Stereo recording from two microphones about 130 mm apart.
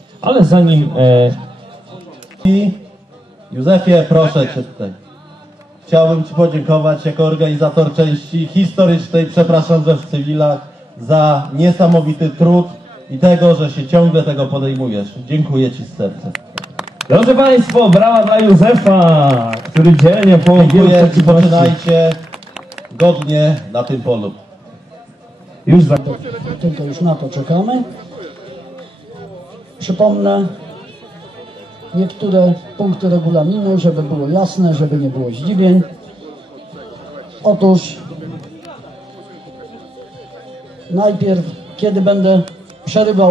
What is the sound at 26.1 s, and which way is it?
Speech, 50° right (ahead or behind).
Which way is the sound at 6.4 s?
30° right (ahead or behind).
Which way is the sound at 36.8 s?
45° right (ahead or behind).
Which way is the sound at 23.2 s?
35° right (ahead or behind).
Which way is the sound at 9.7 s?
10° right (ahead or behind).